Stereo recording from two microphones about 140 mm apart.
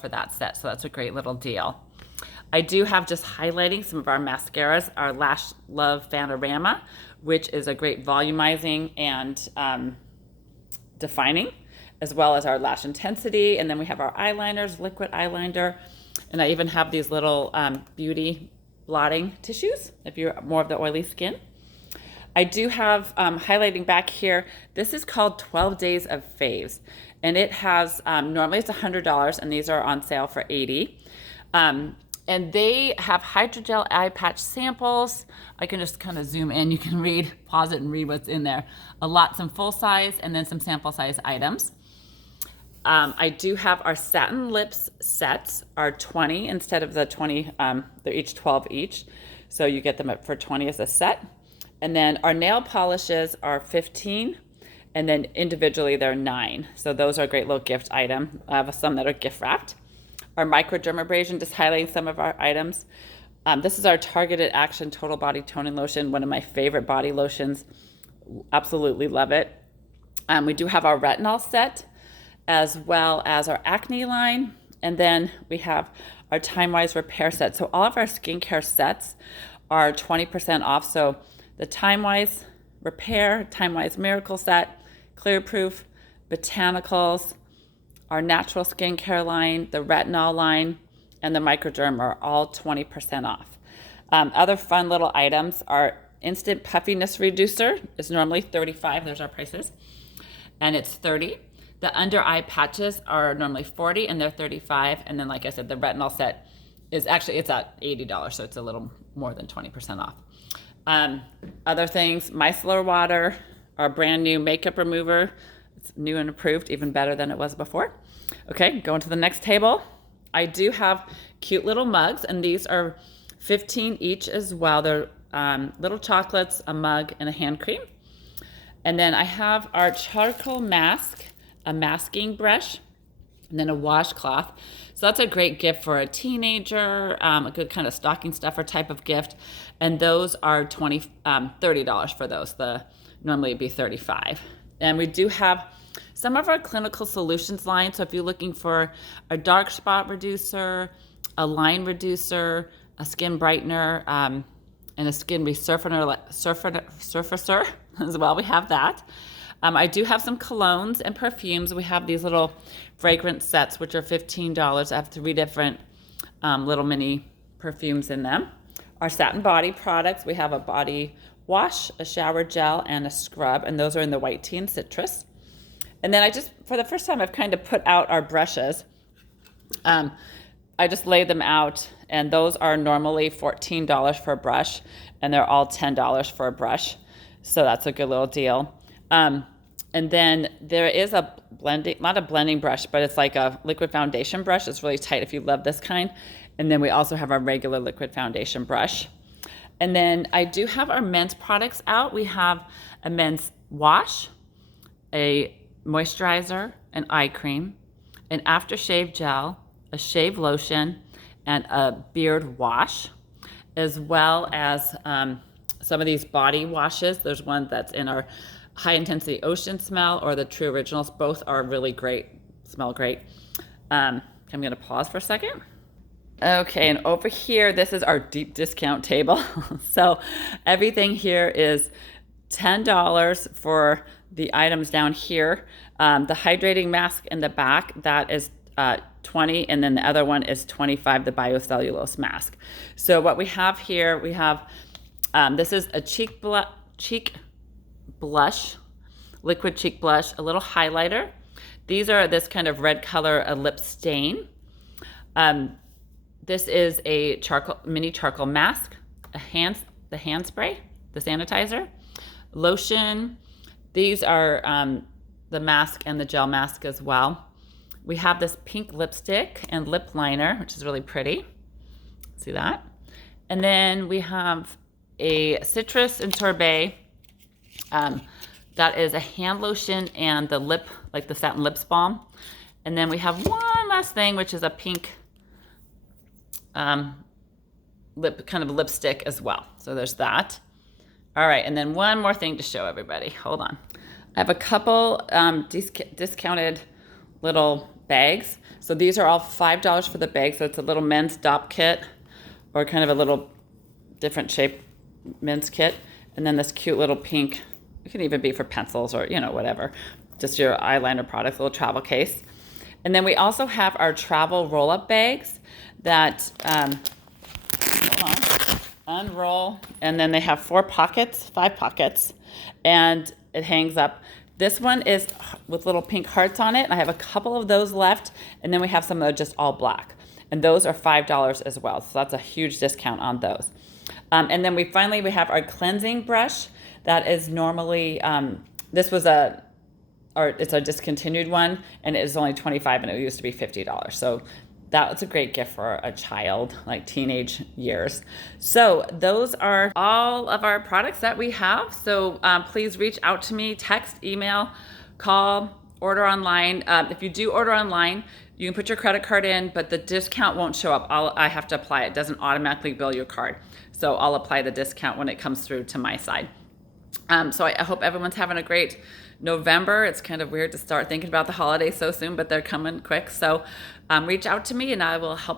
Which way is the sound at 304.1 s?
10° left (ahead or behind).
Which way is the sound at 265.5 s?
20° left (ahead or behind).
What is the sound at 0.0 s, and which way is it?
A woman's voice, 10° left (ahead or behind).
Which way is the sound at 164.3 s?
25° left (ahead or behind).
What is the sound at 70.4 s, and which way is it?
A woman's voice, 15° left (ahead or behind).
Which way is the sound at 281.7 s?
10° left (ahead or behind).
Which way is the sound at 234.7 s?
10° left (ahead or behind).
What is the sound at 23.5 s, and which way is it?
Speech, 15° left (ahead or behind).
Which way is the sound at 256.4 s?
10° left (ahead or behind).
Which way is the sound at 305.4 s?
15° left (ahead or behind).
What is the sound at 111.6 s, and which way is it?
Speech, 20° left (ahead or behind).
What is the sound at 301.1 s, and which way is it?
Speech, centre (ahead or behind).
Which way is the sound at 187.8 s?
5° left (ahead or behind).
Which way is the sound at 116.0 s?
15° left (ahead or behind).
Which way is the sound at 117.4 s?
15° left (ahead or behind).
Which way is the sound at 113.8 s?
35° left (ahead or behind).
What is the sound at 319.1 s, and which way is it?
Speech, 45° left (ahead or behind).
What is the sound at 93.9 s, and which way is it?
Speech, 20° left (ahead or behind).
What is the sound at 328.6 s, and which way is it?
Speech, 15° left (ahead or behind).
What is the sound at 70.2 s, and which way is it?
Chewing, 15° left (ahead or behind).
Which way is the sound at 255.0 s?
15° left (ahead or behind).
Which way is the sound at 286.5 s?
5° right (ahead or behind).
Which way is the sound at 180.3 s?
15° left (ahead or behind).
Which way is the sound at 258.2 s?
10° left (ahead or behind).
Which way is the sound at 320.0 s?
5° left (ahead or behind).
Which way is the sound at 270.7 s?
5° left (ahead or behind).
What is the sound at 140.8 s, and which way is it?
Speech, 35° left (ahead or behind).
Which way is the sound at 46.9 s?
20° left (ahead or behind).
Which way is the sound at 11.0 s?
15° left (ahead or behind).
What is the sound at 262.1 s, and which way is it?
Speech, 25° left (ahead or behind).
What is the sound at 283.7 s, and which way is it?
Speech, 15° left (ahead or behind).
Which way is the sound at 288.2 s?
5° right (ahead or behind).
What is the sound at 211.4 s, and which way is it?
Speech, 15° left (ahead or behind).